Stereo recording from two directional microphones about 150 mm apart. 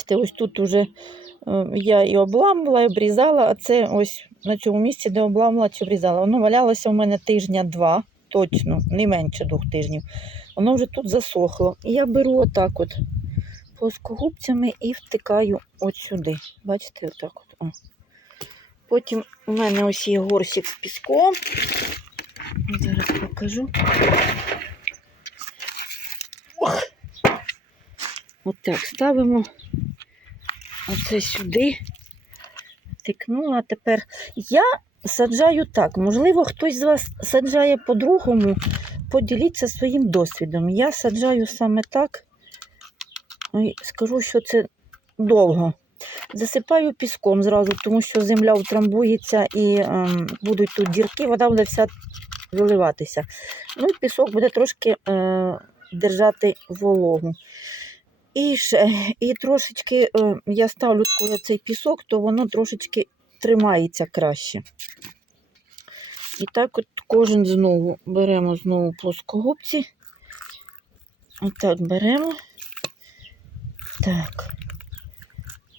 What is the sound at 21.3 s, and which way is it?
Speech, 90° left.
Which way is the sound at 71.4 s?
20° right (ahead or behind).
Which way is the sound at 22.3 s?
90° left.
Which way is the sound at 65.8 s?
25° right (ahead or behind).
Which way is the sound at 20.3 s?
25° left (ahead or behind).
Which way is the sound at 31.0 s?
10° left (ahead or behind).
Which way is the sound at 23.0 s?
85° left.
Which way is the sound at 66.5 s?
25° right (ahead or behind).